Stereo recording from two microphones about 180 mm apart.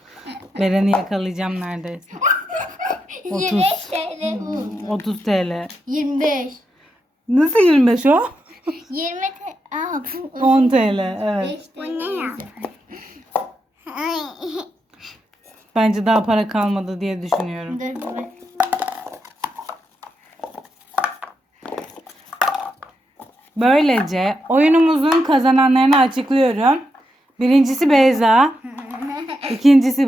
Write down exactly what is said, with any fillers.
Beren'i yakalayacağım neredeyse. otuz TL buldu. otuz TL. yirmi beş. Nasıl yirmi beş o? yirmi TL. on TL. Evet. Bu ne ya? Bence daha para kalmadı diye düşünüyorum. Dur bak. Böylece oyunumuzun kazananlarını açıklıyorum. Birincisi Beyza. İkincisi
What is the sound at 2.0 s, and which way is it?
Laughter, 45° right (ahead or behind).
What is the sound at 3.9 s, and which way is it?
A child's voice, 35° right (ahead or behind).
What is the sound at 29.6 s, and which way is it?
Chopping, centre (ahead or behind).